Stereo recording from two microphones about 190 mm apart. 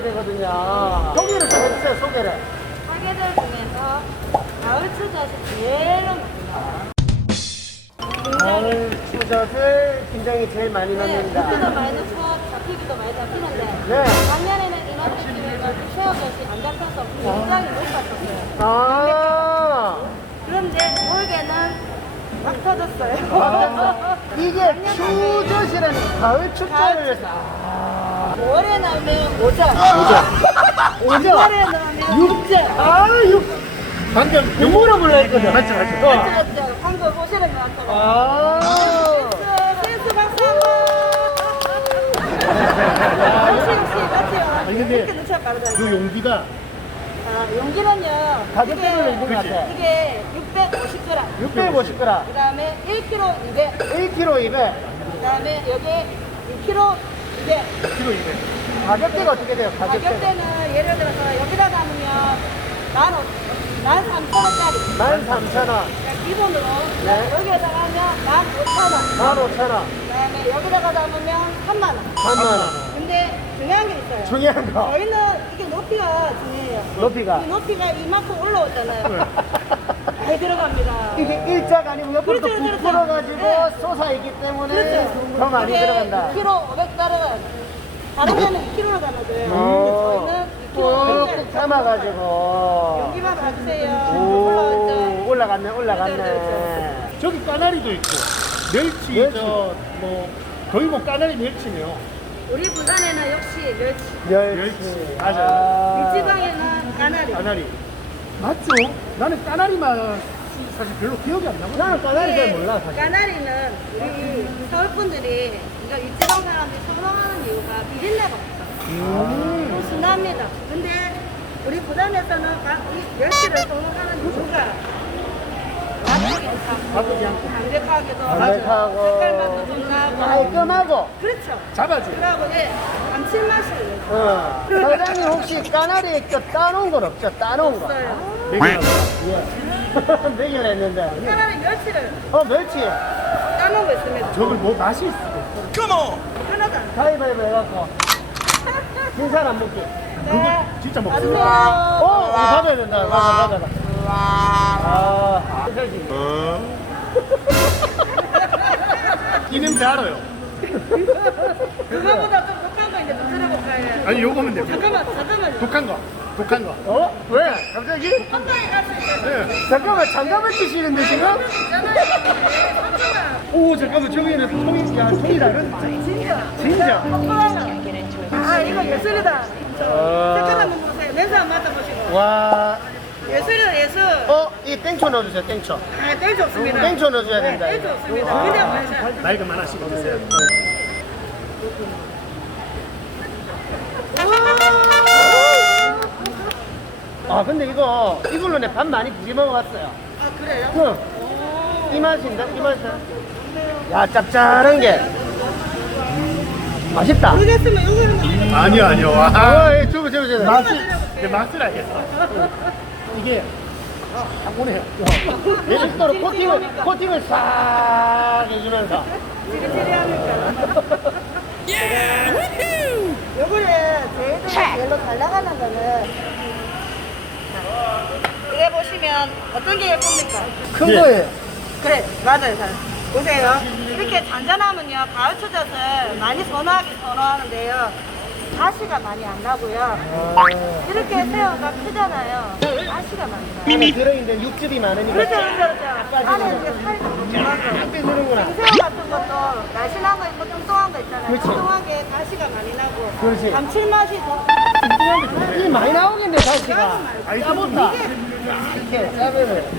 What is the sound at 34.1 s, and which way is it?
Speech, 20° left (ahead or behind).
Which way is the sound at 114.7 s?
50° right (ahead or behind).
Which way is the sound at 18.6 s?
15° left (ahead or behind).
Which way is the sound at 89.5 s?
15° left (ahead or behind).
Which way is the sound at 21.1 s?
40° right (ahead or behind).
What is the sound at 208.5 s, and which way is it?
Speech, 5° right (ahead or behind).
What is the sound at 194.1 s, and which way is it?
Music, 60° right (ahead or behind).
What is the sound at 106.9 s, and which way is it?
Speech, 45° right (ahead or behind).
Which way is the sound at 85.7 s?
30° right (ahead or behind).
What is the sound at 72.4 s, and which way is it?
Speech, 15° left (ahead or behind).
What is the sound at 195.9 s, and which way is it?
Vehicle, 70° right (ahead or behind).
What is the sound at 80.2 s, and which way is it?
Speech, 30° right (ahead or behind).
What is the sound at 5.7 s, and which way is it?
Speech, 30° right (ahead or behind).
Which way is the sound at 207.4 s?
60° right (ahead or behind).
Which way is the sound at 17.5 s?
30° right (ahead or behind).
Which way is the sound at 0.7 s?
15° left (ahead or behind).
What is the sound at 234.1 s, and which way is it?
Speech, 15° right (ahead or behind).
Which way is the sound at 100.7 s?
10° left (ahead or behind).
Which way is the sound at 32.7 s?
25° left (ahead or behind).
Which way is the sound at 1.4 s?
Centre (ahead or behind).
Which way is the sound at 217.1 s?
25° left (ahead or behind).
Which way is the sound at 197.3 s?
5° right (ahead or behind).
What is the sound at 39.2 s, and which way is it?
Run, 30° right (ahead or behind).